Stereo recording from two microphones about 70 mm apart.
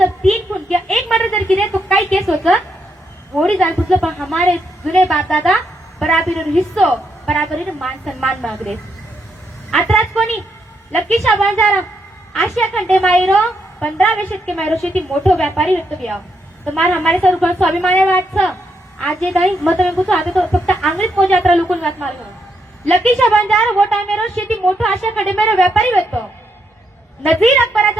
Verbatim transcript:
तीन खून किया, एक मर्डर जर किया तो काय केस होतं ओडी जान पुछलं पण हमारे जुने बाप दादा बराबर हिस्सो बराबर मान सन्मान मागरे आत्राच कोणी लक्कीशा बांजारा आशिया खंडे मायरो पंद्रह वर्ष के मायरो शेती मोटो व्यापारी व्यक्त किया तो मार हमारे सर घर स्वाभिमाने वाट छ आजे दई मत में पूछो आते तो फक्त आंग्लिश को यात्रा लोकल बात मार लक्कीशा बांजार वो टाइम मेरो शेती मोटो आशिया खंडे मायरो व्यापारी व्यक्त नजीर अकबरा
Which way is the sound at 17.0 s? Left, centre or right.
Centre.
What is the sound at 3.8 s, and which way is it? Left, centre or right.
A woman's voice, centre.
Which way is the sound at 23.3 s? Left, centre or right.
Centre.